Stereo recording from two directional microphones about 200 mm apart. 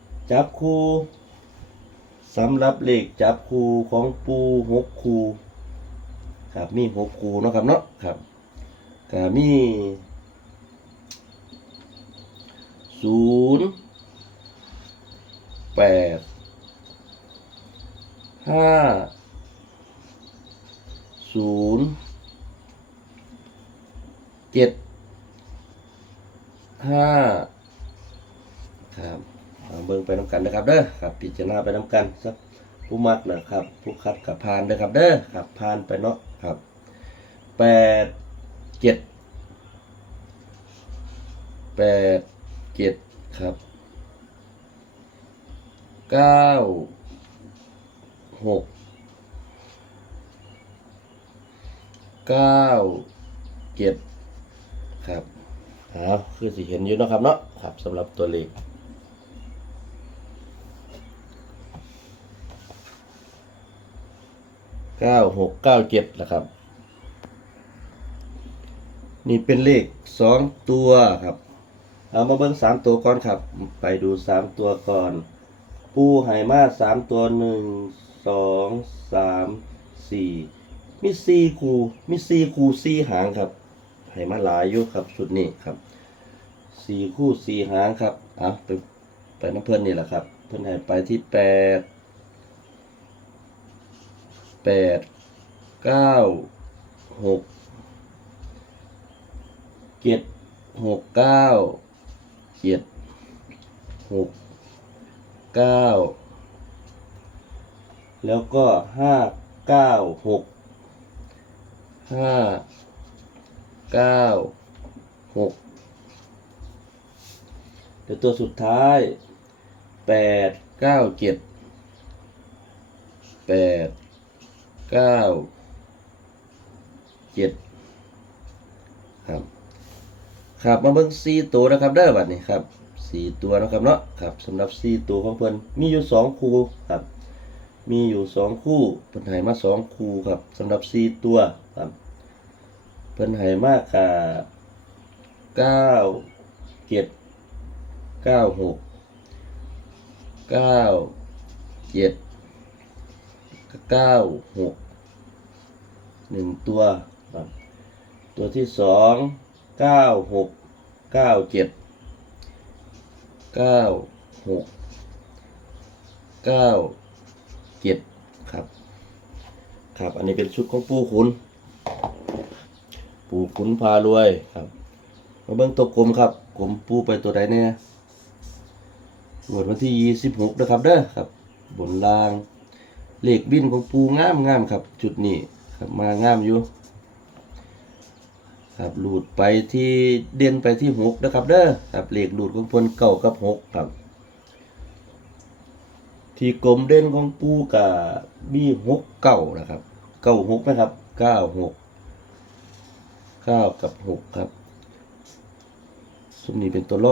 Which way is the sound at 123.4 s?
50° right (ahead or behind).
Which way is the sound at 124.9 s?
55° right (ahead or behind).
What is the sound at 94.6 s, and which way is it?
Speech, 50° right (ahead or behind).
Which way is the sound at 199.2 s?
55° right (ahead or behind).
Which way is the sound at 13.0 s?
55° right (ahead or behind).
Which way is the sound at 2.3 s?
45° right (ahead or behind).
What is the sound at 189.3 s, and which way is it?
Speech, 55° right (ahead or behind).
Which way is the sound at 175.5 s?
40° right (ahead or behind).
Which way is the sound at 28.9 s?
55° right (ahead or behind).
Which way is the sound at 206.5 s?
55° right (ahead or behind).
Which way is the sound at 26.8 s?
55° right (ahead or behind).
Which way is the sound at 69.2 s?
45° right (ahead or behind).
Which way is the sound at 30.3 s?
50° right (ahead or behind).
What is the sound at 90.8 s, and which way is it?
Speech, 55° right (ahead or behind).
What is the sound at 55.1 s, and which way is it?
Speech, 55° right (ahead or behind).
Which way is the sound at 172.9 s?
25° right (ahead or behind).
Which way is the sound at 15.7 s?
55° right (ahead or behind).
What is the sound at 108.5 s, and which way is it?
Speech, 50° right (ahead or behind).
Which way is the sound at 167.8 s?
55° right (ahead or behind).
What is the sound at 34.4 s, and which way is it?
Speech, 50° right (ahead or behind).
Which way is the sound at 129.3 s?
55° right (ahead or behind).